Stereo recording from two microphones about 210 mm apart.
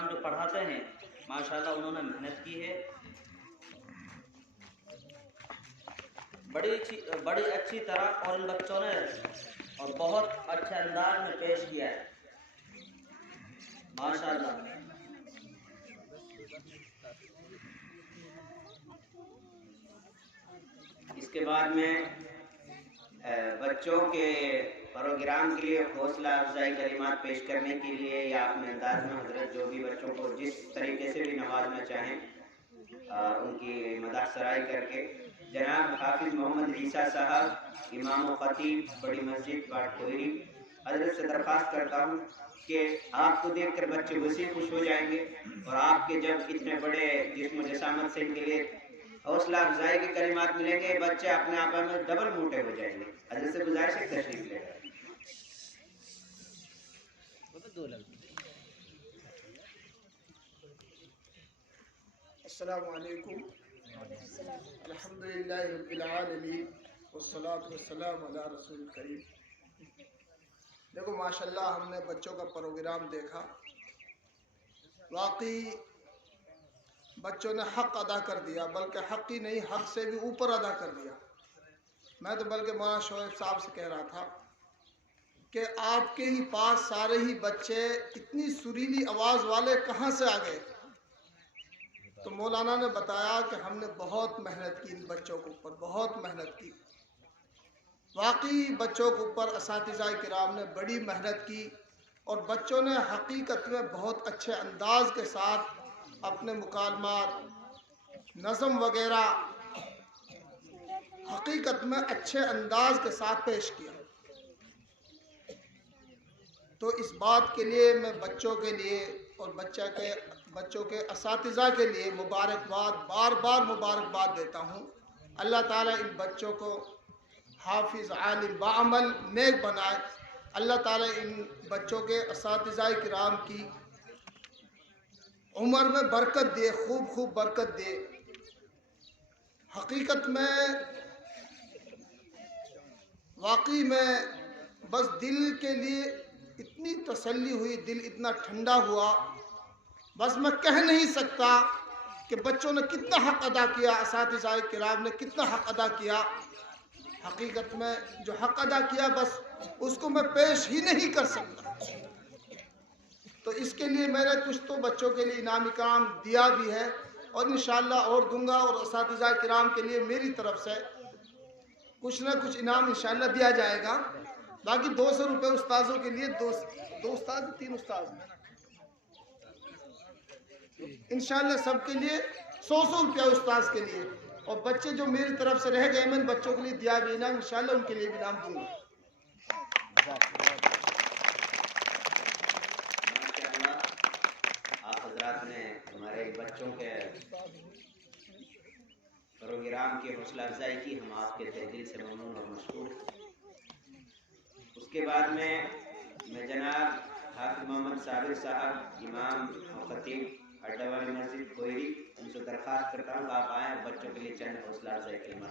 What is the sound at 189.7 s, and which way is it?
Clapping, 35° right (ahead or behind).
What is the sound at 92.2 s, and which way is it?
A man's voice, centre (ahead or behind).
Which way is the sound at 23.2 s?
Centre (ahead or behind).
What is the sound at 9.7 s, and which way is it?
Speech, 30° right (ahead or behind).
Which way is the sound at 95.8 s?
Centre (ahead or behind).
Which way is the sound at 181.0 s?
Centre (ahead or behind).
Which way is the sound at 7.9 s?
40° left (ahead or behind).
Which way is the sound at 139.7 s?
Centre (ahead or behind).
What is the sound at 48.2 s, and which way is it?
A man's voice, 55° right (ahead or behind).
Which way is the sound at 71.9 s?
Centre (ahead or behind).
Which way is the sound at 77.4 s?
5° right (ahead or behind).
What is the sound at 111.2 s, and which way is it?
A man's voice, centre (ahead or behind).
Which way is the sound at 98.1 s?
Centre (ahead or behind).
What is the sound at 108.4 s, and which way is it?
A man's voice, centre (ahead or behind).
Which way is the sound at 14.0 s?
Centre (ahead or behind).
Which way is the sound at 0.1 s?
5° left (ahead or behind).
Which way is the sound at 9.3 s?
35° right (ahead or behind).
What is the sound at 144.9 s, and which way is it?
A man's voice, centre (ahead or behind).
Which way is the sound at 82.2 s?
5° right (ahead or behind).